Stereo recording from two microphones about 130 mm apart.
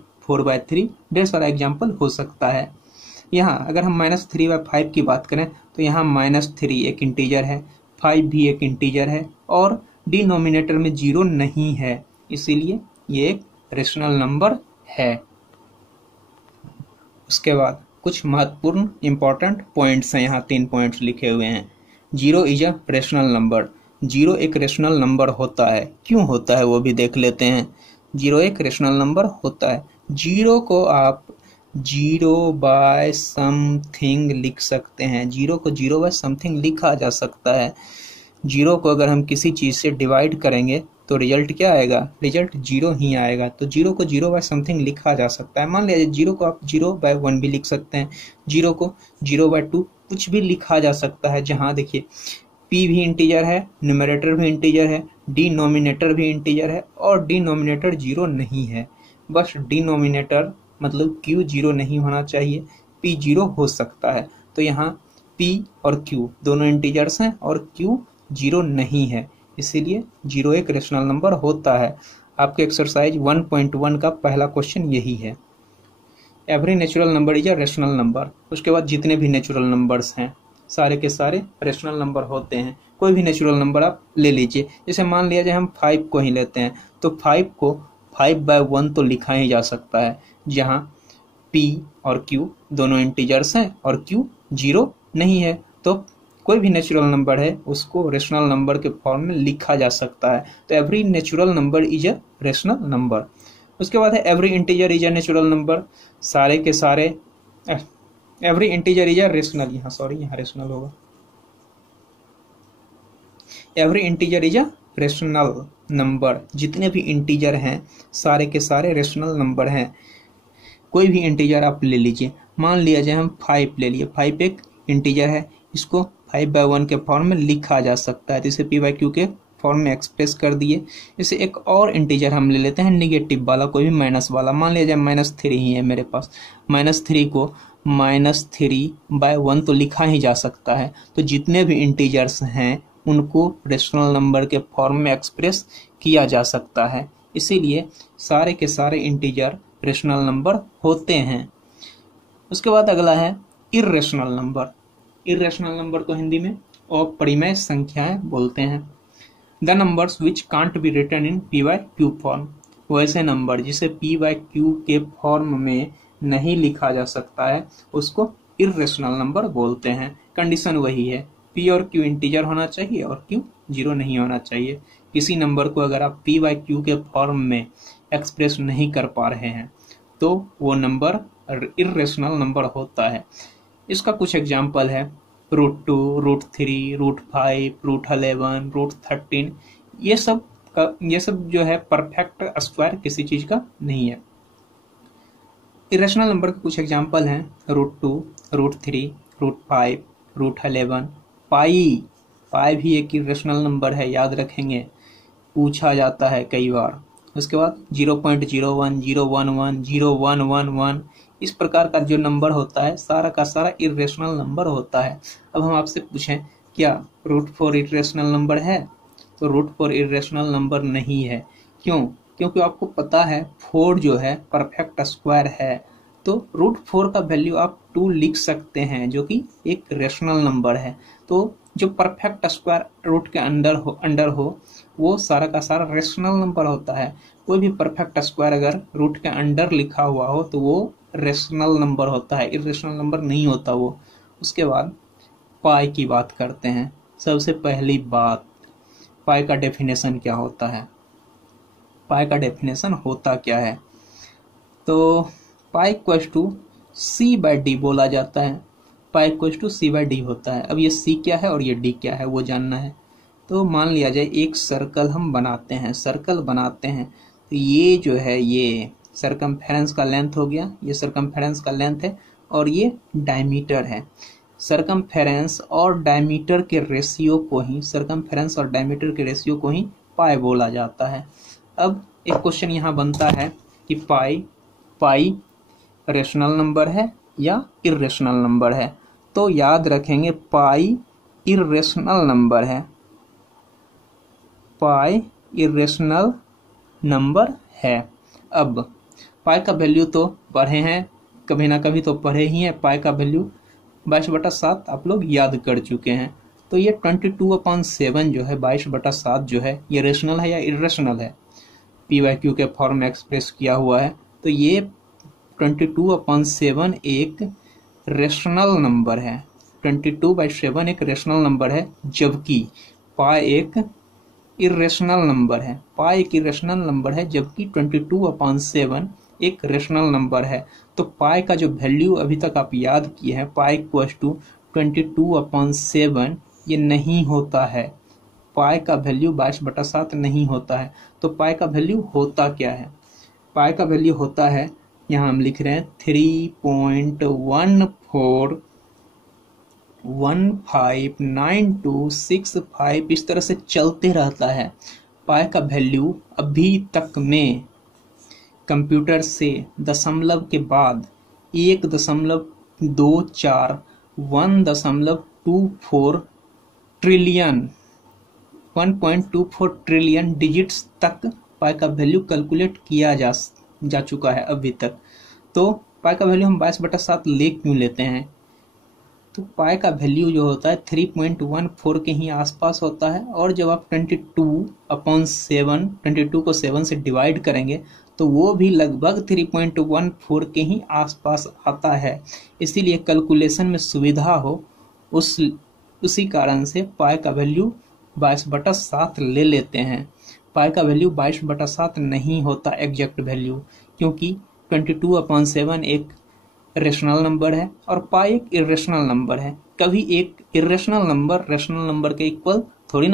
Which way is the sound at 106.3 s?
90° right.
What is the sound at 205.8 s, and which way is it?
Speech, 90° right.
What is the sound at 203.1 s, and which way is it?
Speech, 90° right.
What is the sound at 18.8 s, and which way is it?
Speech, 90° right.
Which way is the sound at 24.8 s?
90° right.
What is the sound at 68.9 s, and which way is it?
Speech, 90° right.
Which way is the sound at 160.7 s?
90° right.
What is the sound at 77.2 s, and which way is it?
Speech, 90° right.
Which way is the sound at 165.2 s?
35° right (ahead or behind).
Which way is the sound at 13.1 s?
90° right.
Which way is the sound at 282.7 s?
90° right.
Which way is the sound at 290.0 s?
65° right (ahead or behind).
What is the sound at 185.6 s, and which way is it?
Speech, 85° right.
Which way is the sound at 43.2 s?
90° right.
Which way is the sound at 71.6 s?
80° right.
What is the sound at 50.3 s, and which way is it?
Speech, 90° right.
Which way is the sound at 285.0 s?
90° right.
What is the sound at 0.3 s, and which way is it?
Speech, 90° right.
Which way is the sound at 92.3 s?
80° right.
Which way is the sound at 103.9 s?
90° right.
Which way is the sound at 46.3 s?
90° right.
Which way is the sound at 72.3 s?
90° right.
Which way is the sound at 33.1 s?
90° right.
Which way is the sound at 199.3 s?
90° right.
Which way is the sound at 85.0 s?
90° right.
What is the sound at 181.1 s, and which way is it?
Speech, 90° right.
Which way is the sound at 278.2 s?
90° right.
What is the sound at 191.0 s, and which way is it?
Speech, 90° right.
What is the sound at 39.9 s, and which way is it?
Speech, 85° right.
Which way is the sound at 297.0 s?
55° right (ahead or behind).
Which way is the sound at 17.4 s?
90° right.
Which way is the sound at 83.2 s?
90° right.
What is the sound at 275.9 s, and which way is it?
Speech, 90° right.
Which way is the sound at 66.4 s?
75° right (ahead or behind).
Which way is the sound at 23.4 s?
90° right.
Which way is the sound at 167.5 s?
35° right (ahead or behind).